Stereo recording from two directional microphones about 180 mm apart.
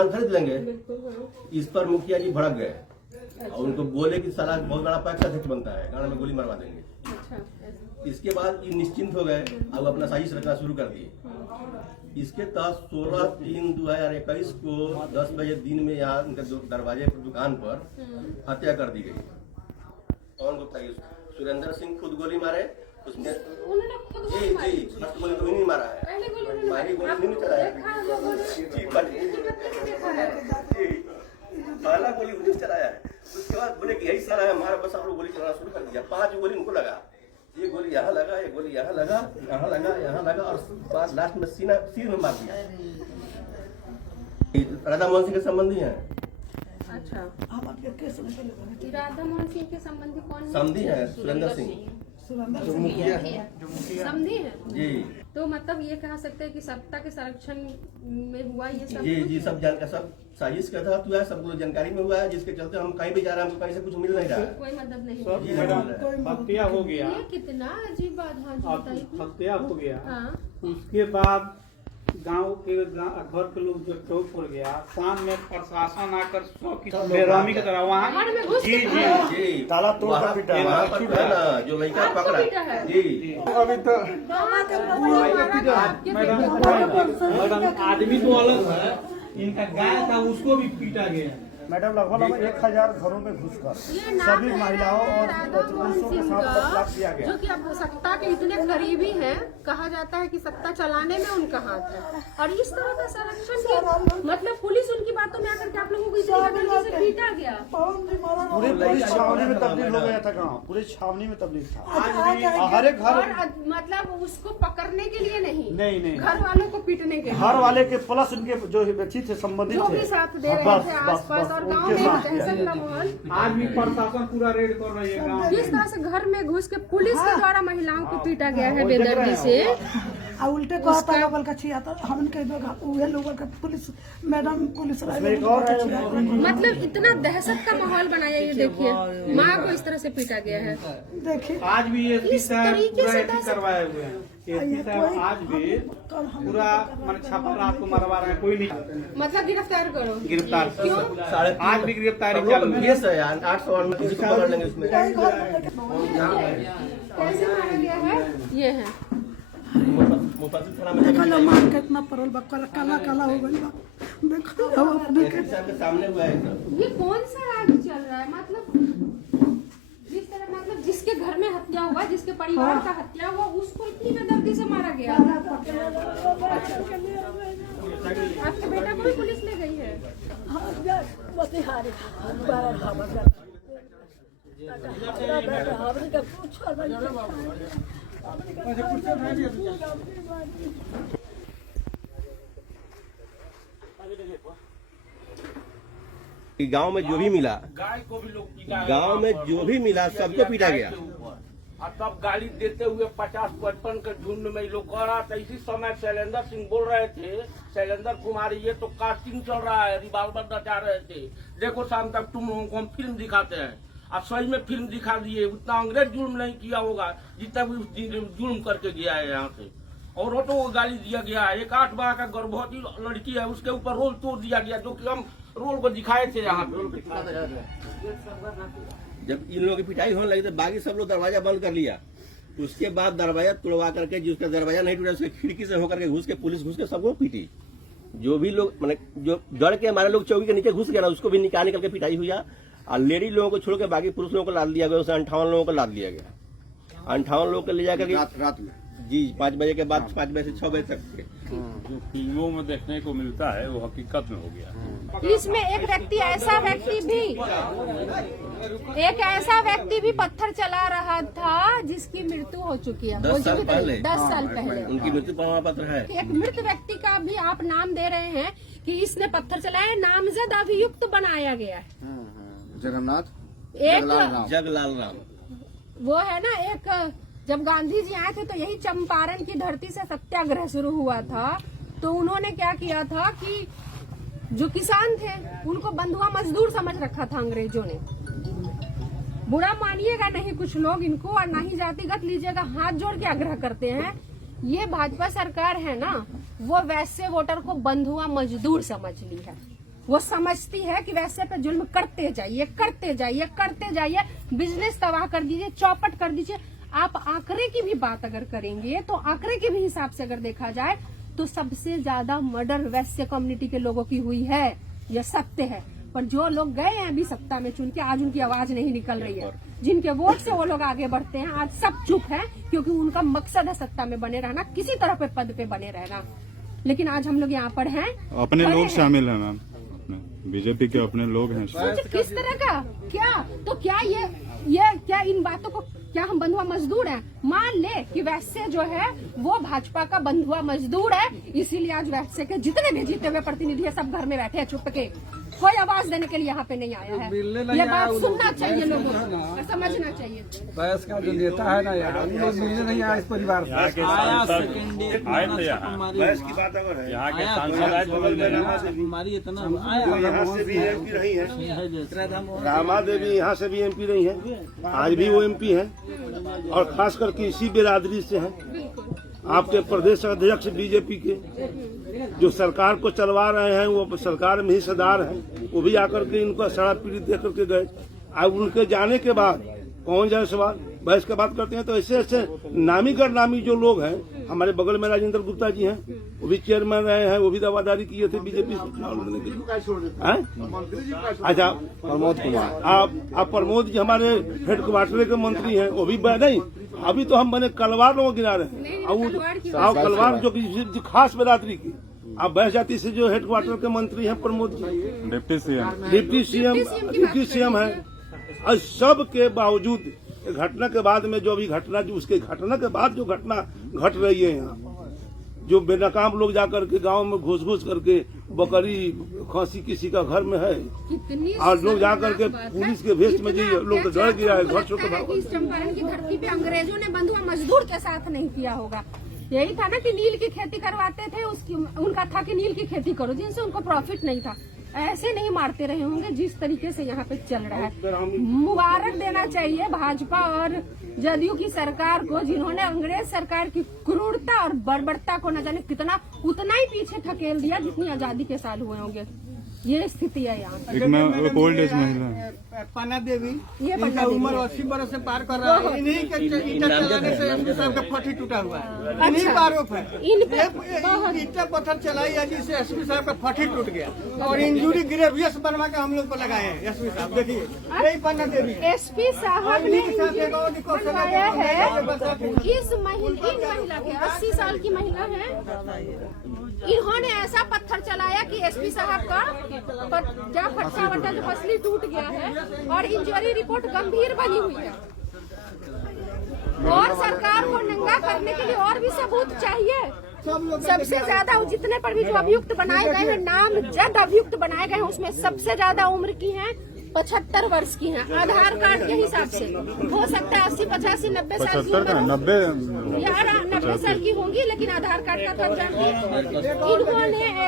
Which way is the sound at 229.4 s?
65° right (ahead or behind).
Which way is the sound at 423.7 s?
10° left (ahead or behind).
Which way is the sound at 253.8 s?
10° left (ahead or behind).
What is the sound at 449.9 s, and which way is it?
Speech, 10° right (ahead or behind).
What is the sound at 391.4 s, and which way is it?
A man's voice, 10° left (ahead or behind).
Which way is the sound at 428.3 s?
15° right (ahead or behind).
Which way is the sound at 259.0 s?
Centre (ahead or behind).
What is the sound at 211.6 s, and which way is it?
A man's voice, centre (ahead or behind).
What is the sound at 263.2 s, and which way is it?
A man's voice, 60° right (ahead or behind).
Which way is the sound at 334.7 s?
10° right (ahead or behind).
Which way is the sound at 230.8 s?
55° right (ahead or behind).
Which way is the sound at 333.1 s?
20° right (ahead or behind).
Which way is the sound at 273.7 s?
35° right (ahead or behind).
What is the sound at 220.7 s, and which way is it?
A man's voice, centre (ahead or behind).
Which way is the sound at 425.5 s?
65° right (ahead or behind).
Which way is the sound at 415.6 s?
5° left (ahead or behind).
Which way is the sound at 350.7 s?
5° left (ahead or behind).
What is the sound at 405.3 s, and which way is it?
A man's voice, 20° right (ahead or behind).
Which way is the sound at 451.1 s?
50° right (ahead or behind).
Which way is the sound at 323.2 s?
10° right (ahead or behind).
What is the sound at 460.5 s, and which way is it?
Speech, centre (ahead or behind).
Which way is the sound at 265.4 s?
55° right (ahead or behind).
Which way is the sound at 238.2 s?
5° right (ahead or behind).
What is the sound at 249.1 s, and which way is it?
A man's voice, 25° right (ahead or behind).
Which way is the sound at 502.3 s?
20° right (ahead or behind).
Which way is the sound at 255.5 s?
Centre (ahead or behind).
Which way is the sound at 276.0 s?
25° right (ahead or behind).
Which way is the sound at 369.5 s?
10° left (ahead or behind).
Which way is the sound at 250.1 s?
55° right (ahead or behind).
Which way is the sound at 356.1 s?
70° right (ahead or behind).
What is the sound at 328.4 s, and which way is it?
Speech, 50° right (ahead or behind).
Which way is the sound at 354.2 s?
30° left (ahead or behind).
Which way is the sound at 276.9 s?
25° right (ahead or behind).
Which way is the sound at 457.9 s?
5° right (ahead or behind).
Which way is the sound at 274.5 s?
65° right (ahead or behind).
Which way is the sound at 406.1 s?
10° left (ahead or behind).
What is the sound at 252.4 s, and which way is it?
Speech, 35° left (ahead or behind).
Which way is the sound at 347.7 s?
10° right (ahead or behind).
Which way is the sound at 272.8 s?
60° left (ahead or behind).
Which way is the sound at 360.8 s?
70° right (ahead or behind).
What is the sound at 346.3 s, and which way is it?
A man's voice, 10° right (ahead or behind).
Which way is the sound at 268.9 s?
35° right (ahead or behind).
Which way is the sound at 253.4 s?
15° left (ahead or behind).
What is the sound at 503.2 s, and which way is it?
Speech, 40° right (ahead or behind).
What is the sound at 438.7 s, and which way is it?
A woman's voice, 10° right (ahead or behind).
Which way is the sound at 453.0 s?
10° right (ahead or behind).